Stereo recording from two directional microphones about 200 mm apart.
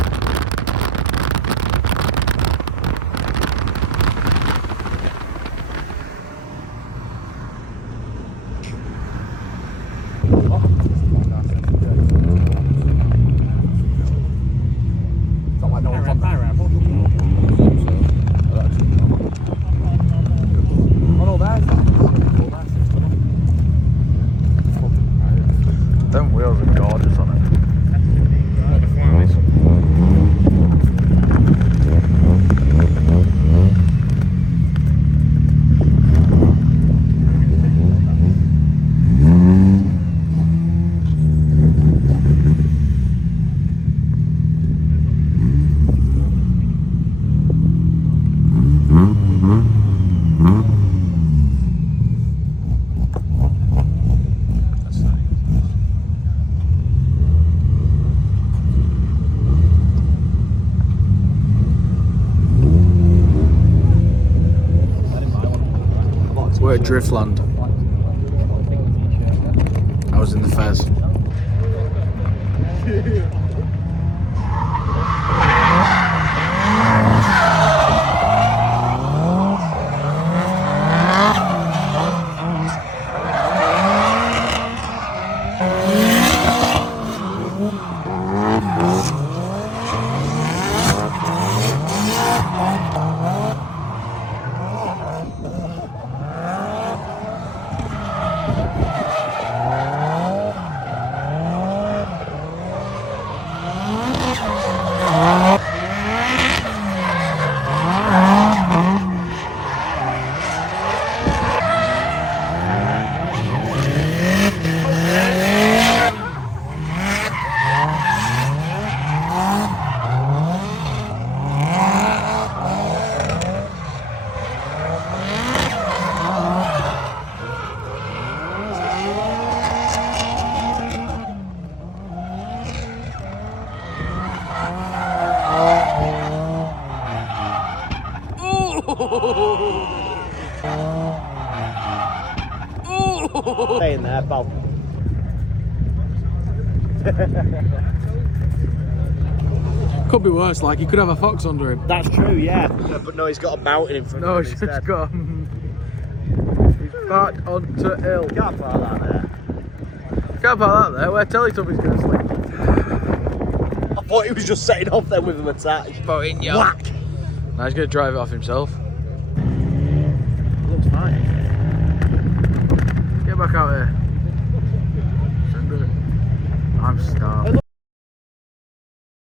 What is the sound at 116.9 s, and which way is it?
Vehicle, centre (ahead or behind).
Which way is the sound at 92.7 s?
Centre (ahead or behind).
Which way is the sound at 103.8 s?
Centre (ahead or behind).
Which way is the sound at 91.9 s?
20° left (ahead or behind).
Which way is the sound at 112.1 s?
Centre (ahead or behind).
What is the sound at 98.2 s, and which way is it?
Vehicle, centre (ahead or behind).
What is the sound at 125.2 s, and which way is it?
Vehicle, centre (ahead or behind).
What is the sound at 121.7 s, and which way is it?
Vehicle, 55° right (ahead or behind).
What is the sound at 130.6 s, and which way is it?
Music, 35° right (ahead or behind).